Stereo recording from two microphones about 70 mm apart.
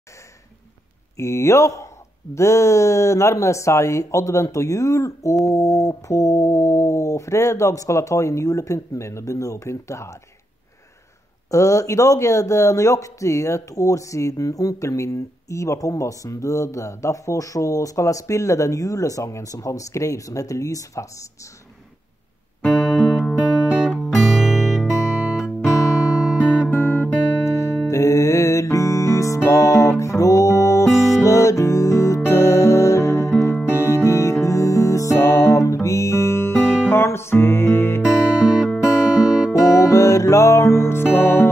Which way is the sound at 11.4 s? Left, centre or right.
Left.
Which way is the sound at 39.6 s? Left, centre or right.
Left.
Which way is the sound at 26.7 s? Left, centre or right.
Left.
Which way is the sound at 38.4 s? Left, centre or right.
Centre.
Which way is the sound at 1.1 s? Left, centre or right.
Left.